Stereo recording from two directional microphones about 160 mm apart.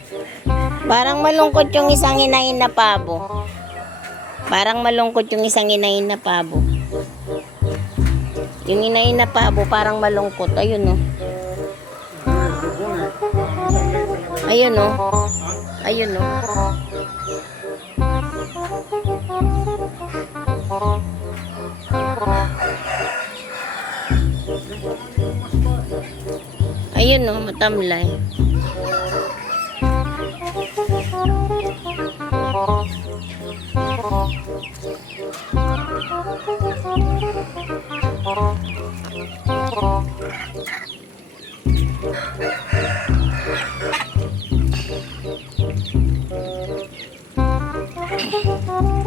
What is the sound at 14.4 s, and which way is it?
A child's voice, 30° right (ahead or behind).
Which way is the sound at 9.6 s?
Centre (ahead or behind).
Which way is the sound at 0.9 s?
15° right (ahead or behind).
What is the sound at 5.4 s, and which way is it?
A woman's voice, 45° right (ahead or behind).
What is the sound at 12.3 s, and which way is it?
Music, centre (ahead or behind).